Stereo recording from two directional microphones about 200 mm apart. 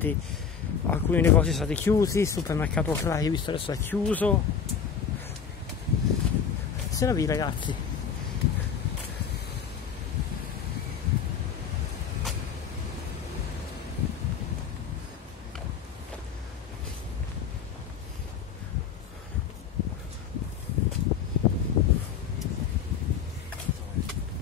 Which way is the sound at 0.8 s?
10° left (ahead or behind).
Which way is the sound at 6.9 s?
15° left (ahead or behind).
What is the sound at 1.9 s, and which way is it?
Speech, 15° left (ahead or behind).